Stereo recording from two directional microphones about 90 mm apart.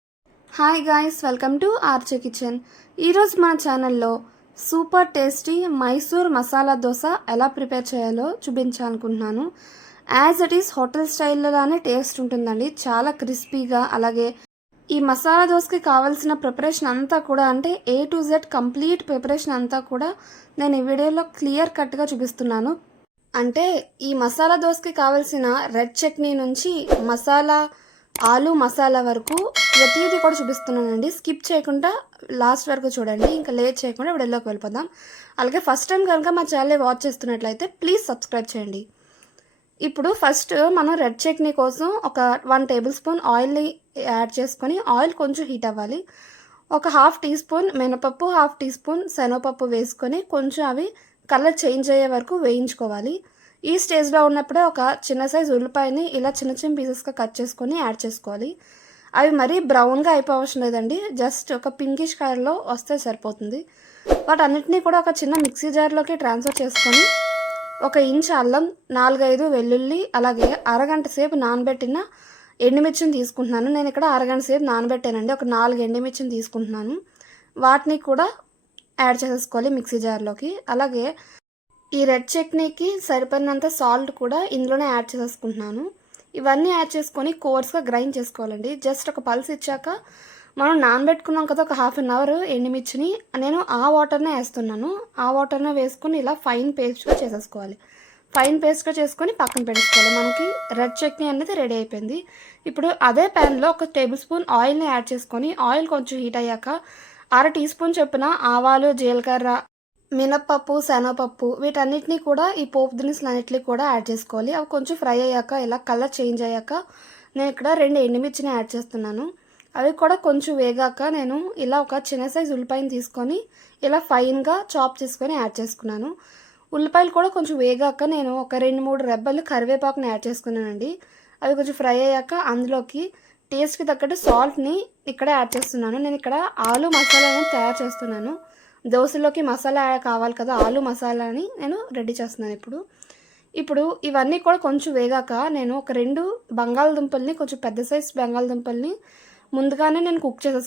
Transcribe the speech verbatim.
Hi guys, welcome to ఆర్చే kitchen. ఈరోజు మన ఛానల్లో సూపర్ టేస్టీ మైసూర్ మసాలా దోశ ఎలా ప్రిపేర్ చేయాలో చూపించాలనుకుంటున్నాను. As it is hotel స్టైల్లోనే taste ఉంటుందండి. చాలా క్రిస్పీగా. అలాగే ఈ మసాలా దోశకి కావాల్సిన ప్రిపరేషన్ అంతా కూడా అంటే A to Z complete preparation అంతా కూడా నేను ఈ వీడియోలో క్లియర్ కట్గా చూపిస్తున్నాను. అంటే ఈ మసాలా దోశకి కావాల్సిన రెడ్ చట్నీ నుంచి మసాలా ఆలు మసాలా వరకు ప్రతిదీ కూడా చూపిస్తున్నానండి. స్కిప్ చేయకుండా లాస్ట్ వరకు చూడండి. ఇంకా లేట్ చేయకుండా వీడియోలోకి వెళ్ళిపోదాం. అలాగే ఫస్ట్ టైం కనుక మా ఛానల్ వాచ్ చేస్తున్నట్లయితే ప్లీజ్ సబ్స్క్రైబ్ చేయండి. ఇప్పుడు ఫస్ట్ మనం రెడ్ చట్నీ కోసం ఒక వన్ టేబుల్ స్పూన్ ఆయిల్ని యాడ్ చేసుకొని ఆయిల్ కొంచెం హీట్ అవ్వాలి. ఒక హాఫ్ టీ స్పూన్ మినపప్పు, హాఫ్ టీ స్పూన్ శనగపప్పు వేసుకొని కొంచెం అవి కలర్ చేంజ్ అయ్యే వరకు వేయించుకోవాలి. ఈ స్టేజ్లో ఉన్నప్పుడే ఒక చిన్న సైజు ఉల్లిపాయని ఇలా చిన్న చిన్న పీసెస్గా కట్ చేసుకొని యాడ్ చేసుకోవాలి. అవి మరీ బ్రౌన్గా అయిపోవసం లేదండి, జస్ట్ ఒక పింకిష్ కలర్లో వస్తే సరిపోతుంది. వాటన్నిటినీ కూడా ఒక చిన్న మిక్సీ జార్లోకి ట్రాన్స్ఫర్ చేసుకొని ఒక ఇంచ్ అల్లం, నాలుగైదు వెల్లుల్లి, అలాగే అరగంట సేపు నానబెట్టిన ఎండుమిర్చిని తీసుకుంటున్నాను. నేను ఇక్కడ అరగంట సేపు నానబెట్టానండి. ఒక నాలుగు ఎండుమిర్చిని తీసుకుంటున్నాను. వాటిని కూడా యాడ్ చేసేసుకోవాలి మిక్సీ జార్లోకి. అలాగే ఈ రెడ్ చట్నీకి సరిపడినంత సాల్ట్ కూడా ఇందులోనే యాడ్ చేసేసుకుంటున్నాను. ఇవన్నీ యాడ్ చేసుకొని కోర్స్గా గ్రైండ్ చేసుకోవాలండి. జస్ట్ ఒక పల్స్ ఇచ్చాక మనం నానబెట్టుకున్నాం కదా ఒక హాఫ్ అన్ అవర్ ఎండుమిర్చిని, నేను ఆ వాటర్నే వేస్తున్నాను. ఆ వాటర్నే వేసుకొని ఇలా ఫైన్ పేస్ట్గా చేసేసుకోవాలి. ఫైన్ పేస్ట్గా చేసుకొని పక్కన పెట్టుకోవాలి. మనకి రెడ్ చట్నీ అనేది రెడీ అయిపోయింది. ఇప్పుడు అదే ప్యాన్లో ఒక టేబుల్ స్పూన్ ఆయిల్ని యాడ్ చేసుకొని ఆయిల్ కొంచెం హీట్ అయ్యాక అర టీ స్పూన్ చొప్పున ఆవాలు, జీలకర్ర, మినప్పప్పు, శనగపప్పు వీటన్నిటిని కూడా ఈ పోపు దినుసులు అన్నిటిని కూడా యాడ్ చేసుకోవాలి. అవి కొంచెం ఫ్రై అయ్యాక ఇలా కలర్ చేంజ్ అయ్యాక నేను ఇక్కడ రెండు ఎండుమిర్చిని యాడ్ చేస్తున్నాను. అవి కూడా కొంచెం వేగాక నేను ఇలా ఒక చిన్న సైజు ఉల్లిపాయని తీసుకొని ఇలా ఫైన్గా చాప్ చేసుకొని యాడ్ చేసుకున్నాను. ఉల్లిపాయలు కూడా కొంచెం వేగాక నేను ఒక రెండు మూడు రెబ్బలు కరివేపాకుని యాడ్ చేసుకున్నానండి. అవి కొంచెం ఫ్రై అయ్యాక అందులోకి టేస్ట్కి తగ్గట్టు సాల్ట్ని ఇక్కడ యాడ్ చేస్తున్నాను. నేను ఇక్కడ ఆలు మసాలాని తయారు చేస్తున్నాను. దోశలోకి మసాలా కావాలి కదా, ఆలు మసాలాని నేను రెడీ చేస్తున్నాను. ఇప్పుడు ఇప్పుడు ఇవన్నీ కూడా కొంచెం వేగాక నేను ఒక రెండు బంగాళదుంపల్ని, కొంచెం పెద్ద సైజ్ బంగాళదుంపల్ని ముందుగానే నేను కుక్ చేసేసుకున్నాను.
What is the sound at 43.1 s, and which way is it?
Speech, 30° right (ahead or behind).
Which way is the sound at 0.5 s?
40° right (ahead or behind).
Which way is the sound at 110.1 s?
40° right (ahead or behind).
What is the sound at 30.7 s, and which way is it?
A woman's voice, 40° right (ahead or behind).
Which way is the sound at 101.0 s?
20° right (ahead or behind).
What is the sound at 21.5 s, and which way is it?
A woman's voice, 35° right (ahead or behind).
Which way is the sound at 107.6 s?
15° right (ahead or behind).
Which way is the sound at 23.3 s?
55° right (ahead or behind).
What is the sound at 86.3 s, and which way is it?
A woman's voice, 35° right (ahead or behind).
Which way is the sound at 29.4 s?
Centre (ahead or behind).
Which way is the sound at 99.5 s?
Centre (ahead or behind).